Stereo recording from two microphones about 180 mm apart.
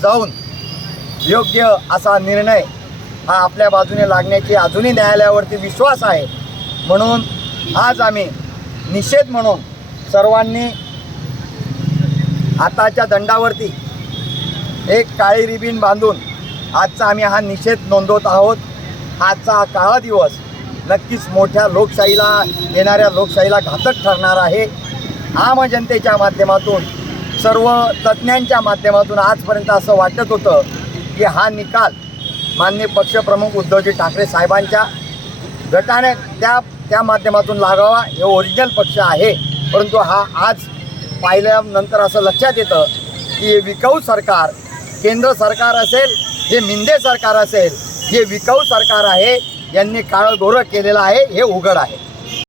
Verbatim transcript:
जाऊन योग्य असा निर्णय हा आपल्या बाजूने लागण्याची अजूनही न्यायालयावरती विश्वास आहे। म्हणून आज आम्ही निषेध म्हणून सर्वांनी हाताच्या दंडावरती एक काळी रिबीन बांधून आजचा आम्ही हा निषेध नोंदवत आहोत। आजचा काळा दिवस नक्कीच मोठ्या लोकशाहीला येणाऱ्या लोकशाहीला घातक ठरणार आहे। आम जनतेच्या माध्यमातून सर्व तज्ज्ञांच्या माध्यमातून आजपर्यंत असं वाटत होतं की हा निकाल माननीय पक्षप्रमुख उद्धवजी ठाकरे साहेबांच्या गटाने त्या त्या माध्यमातून लागावा हे ओरिजिनल पक्ष आहे। परंतु हा आज पाहिल्यानंतर असं लक्षात येतं की हे विकाऊ सरकार, केंद्र सरकार असेल जे मिंदे सरकार असेल, हे विकाऊ सरकार आहे, यांनी काळं गोरं केलेलं आहे हे उघड आहे।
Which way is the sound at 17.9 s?
10° left (ahead or behind).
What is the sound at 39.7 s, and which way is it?
Speech, 10° left (ahead or behind).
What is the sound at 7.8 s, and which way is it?
Speech, 20° left (ahead or behind).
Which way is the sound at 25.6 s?
15° left (ahead or behind).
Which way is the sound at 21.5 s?
20° left (ahead or behind).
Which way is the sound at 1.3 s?
15° left (ahead or behind).